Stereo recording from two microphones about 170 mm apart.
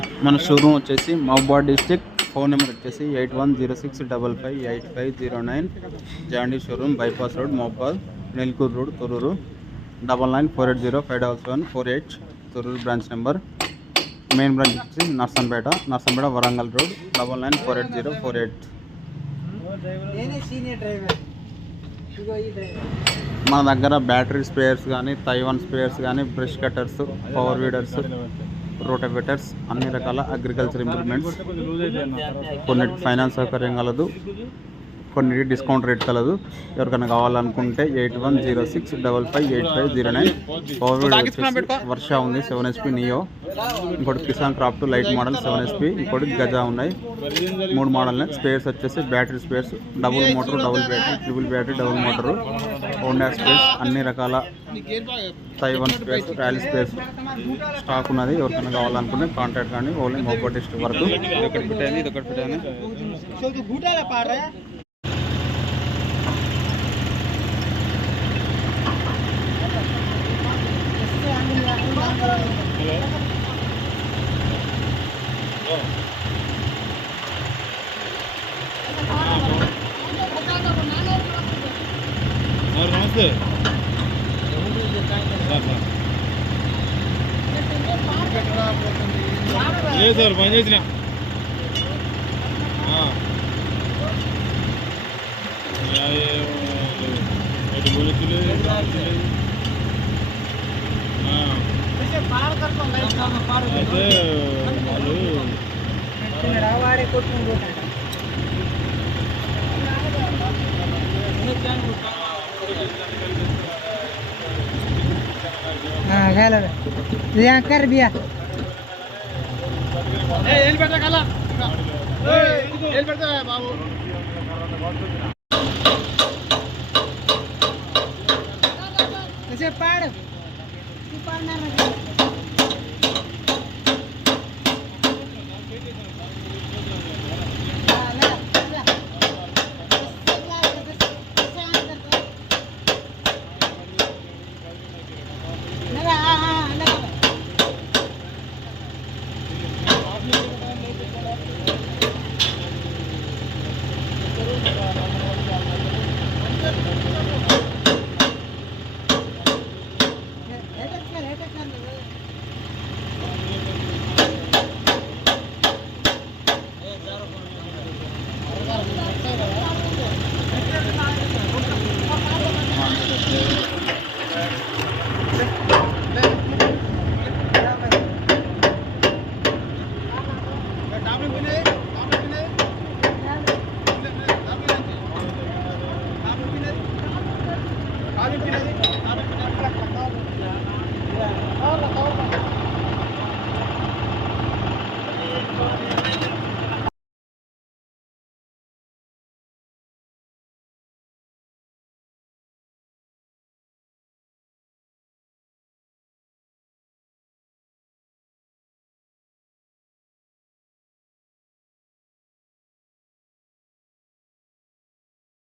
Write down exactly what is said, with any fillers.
మన షోరూమ్ వచ్చేసి Mahabubabad district. Phone number వచ్చేసి eight one zero six double five eight five zero nine. జాండీ showroom, bypass road, Mahabubabad, నెల్కూరు road, Thorrur. Double nine four eight zero five double seven four eight, Thorrur branch number. Main branch వచ్చి Narsampet, Narsampet Warangal road. Double nine four eight zero four eight. మన దగ్గర battery spares కానీ, Taiwan spares కానీ, brush cutters, power weeders, rotavators, అన్ని రకాల agriculture improvements, కొన్నిటికి finance సౌకర్యం కలదు, కొన్నిటికి డిస్కౌంట్ రేట్ కలదు. ఎవరికైనా కావాలనుకుంటే eight one zero six double five eight five zero nine. Power weeder వచ్చేసి వర్ష ఉంది సెవెన్ హెచ్పి నియో, ఇంకోటి Kisan craft light model seven HP, ఇంకోటి గజా ఉన్నాయి. మూడు మోడల్ని. స్పేర్స్ వచ్చేసి battery spares, double motor, double battery, triple battery, double motor, Honda spares, అన్ని రకాల Taiwan spares, rally spares stock ఉన్నది. ఎవరికైనా కావాలనుకుంటే కాంటాక్ట్ కానీ. ఓన్లీ మహబూబాబాద్ డిస్ట్రిక్ట్ వరకు. ఇది ఒకటి పెట్టాను, ఇది ఒకటి పెట్టాను. నమస్తే లేదు సార్, పని చేసిన कर दिया पाड़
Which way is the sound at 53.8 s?
Centre (ahead or behind).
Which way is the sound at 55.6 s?
Centre (ahead or behind).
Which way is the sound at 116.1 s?
70° left (ahead or behind).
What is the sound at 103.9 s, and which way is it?
Speech, 50° left (ahead or behind).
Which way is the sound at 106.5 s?
55° left (ahead or behind).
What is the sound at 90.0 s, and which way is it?
Speech, 55° left (ahead or behind).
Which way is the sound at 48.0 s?
Centre (ahead or behind).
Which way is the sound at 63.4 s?
75° left (ahead or behind).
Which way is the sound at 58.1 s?
Centre (ahead or behind).